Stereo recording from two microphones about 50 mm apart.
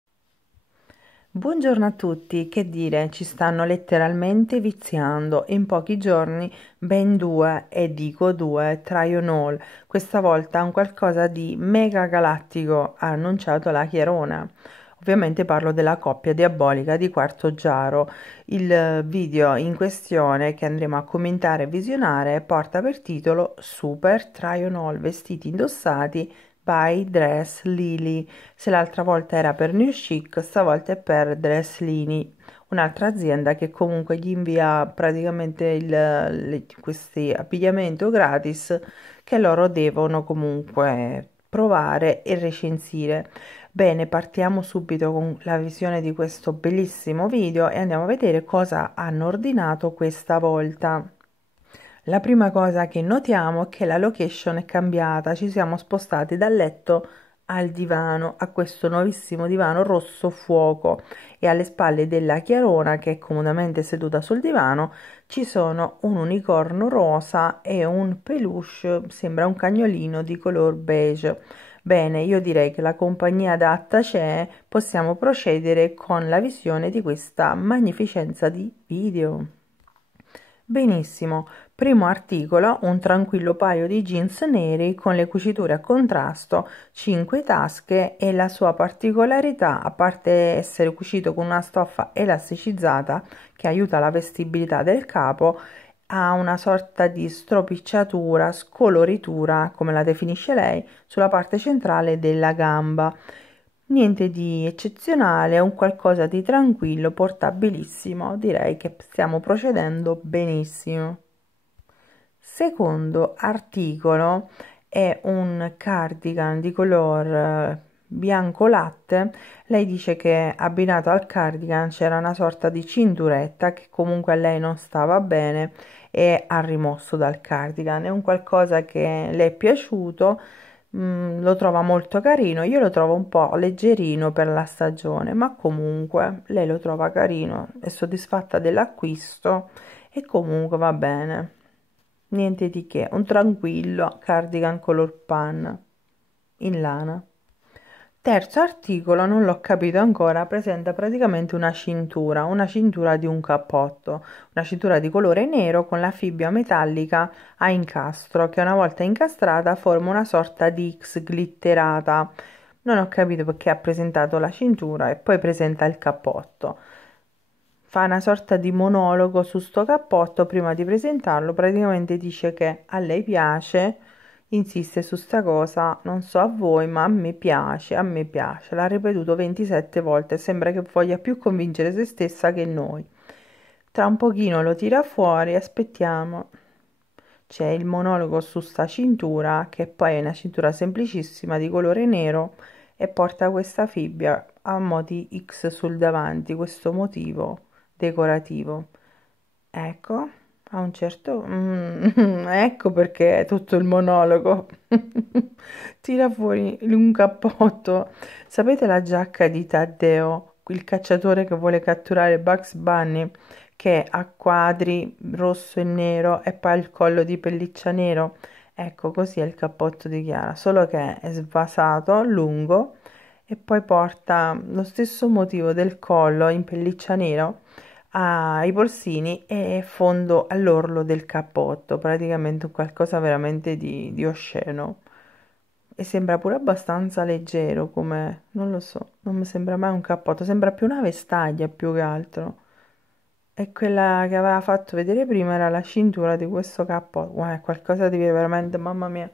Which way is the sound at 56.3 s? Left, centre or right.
Left.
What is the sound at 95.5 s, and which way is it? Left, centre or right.
Speech, centre.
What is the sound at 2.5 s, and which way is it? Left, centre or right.
A woman's voice, centre.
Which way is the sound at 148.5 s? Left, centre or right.
Left.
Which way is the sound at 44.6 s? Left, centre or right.
Centre.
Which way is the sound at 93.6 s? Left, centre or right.
Left.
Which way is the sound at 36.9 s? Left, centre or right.
Left.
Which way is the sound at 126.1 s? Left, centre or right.
Left.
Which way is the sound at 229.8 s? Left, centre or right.
Centre.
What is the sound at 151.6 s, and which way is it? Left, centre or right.
Speech, centre.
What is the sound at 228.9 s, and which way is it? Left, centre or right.
Speech, left.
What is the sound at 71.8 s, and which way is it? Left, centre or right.
Speech, left.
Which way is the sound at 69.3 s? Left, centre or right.
Left.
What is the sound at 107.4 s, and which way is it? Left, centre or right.
Speech, left.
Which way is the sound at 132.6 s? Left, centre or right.
Left.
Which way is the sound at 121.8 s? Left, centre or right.
Left.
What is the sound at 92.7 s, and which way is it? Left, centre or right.
Speech, left.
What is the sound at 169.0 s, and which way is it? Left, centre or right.
Speech, centre.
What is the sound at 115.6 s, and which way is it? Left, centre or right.
Speech, left.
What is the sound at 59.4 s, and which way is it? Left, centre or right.
Speech, left.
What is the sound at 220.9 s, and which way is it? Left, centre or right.
Speech, left.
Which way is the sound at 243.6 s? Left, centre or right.
Left.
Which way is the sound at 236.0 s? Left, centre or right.
Left.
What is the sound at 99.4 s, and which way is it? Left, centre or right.
Speech, left.